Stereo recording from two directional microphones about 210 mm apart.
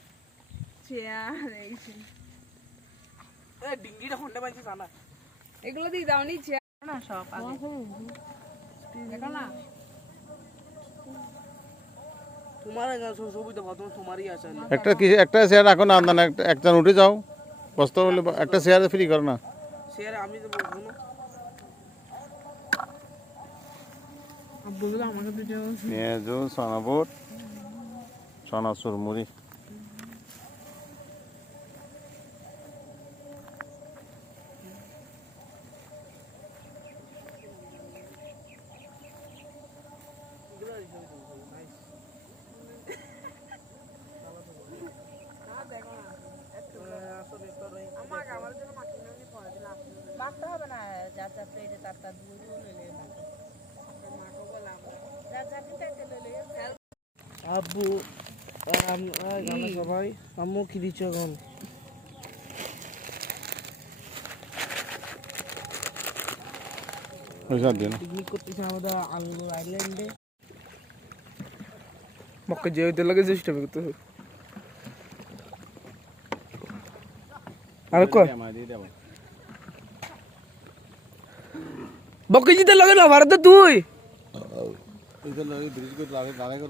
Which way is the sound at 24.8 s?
55° left (ahead or behind).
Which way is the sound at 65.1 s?
10° left (ahead or behind).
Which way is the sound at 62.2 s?
35° right (ahead or behind).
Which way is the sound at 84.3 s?
20° right (ahead or behind).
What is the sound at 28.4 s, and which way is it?
Speech, 20° left (ahead or behind).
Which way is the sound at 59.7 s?
50° left (ahead or behind).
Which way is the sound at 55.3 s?
55° left (ahead or behind).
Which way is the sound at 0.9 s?
15° left (ahead or behind).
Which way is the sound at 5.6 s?
45° right (ahead or behind).